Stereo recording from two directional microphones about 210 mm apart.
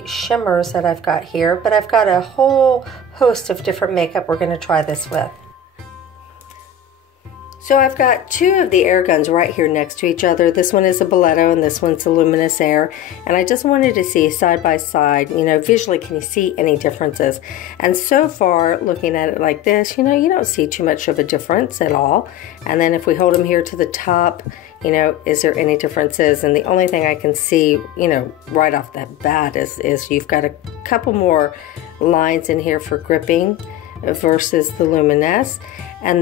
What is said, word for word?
shimmers that I've got here, but I've got a whole host of different makeup we're going to try this with. So I've got two of the air guns right here next to each other. This one is a Boleto and this one's a Luminous Air. And I just wanted to see side by side, you know, visually, can you see any differences? And so far, looking at it like this, you know, you don't see too much of a difference at all. And then if we hold them here to the top, you know, is there any differences? And the only thing I can see, you know, right off that bat is, is you've got a couple more lines in here for gripping versus the Luminous. And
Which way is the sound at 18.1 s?
40° left (ahead or behind).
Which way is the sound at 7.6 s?
40° left (ahead or behind).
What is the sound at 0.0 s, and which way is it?
Speech, centre (ahead or behind).